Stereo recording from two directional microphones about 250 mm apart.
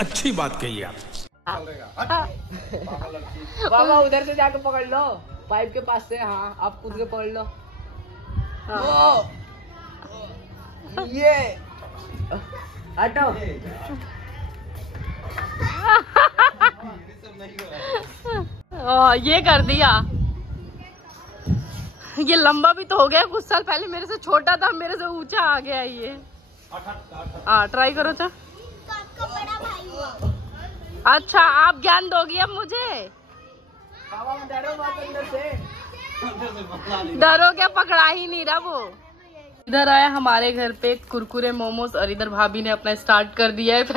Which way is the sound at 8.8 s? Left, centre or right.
Right.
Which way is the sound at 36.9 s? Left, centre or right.
Centre.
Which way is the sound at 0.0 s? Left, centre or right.
Centre.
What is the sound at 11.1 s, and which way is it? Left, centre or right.
A man's voice, right.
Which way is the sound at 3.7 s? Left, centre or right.
Right.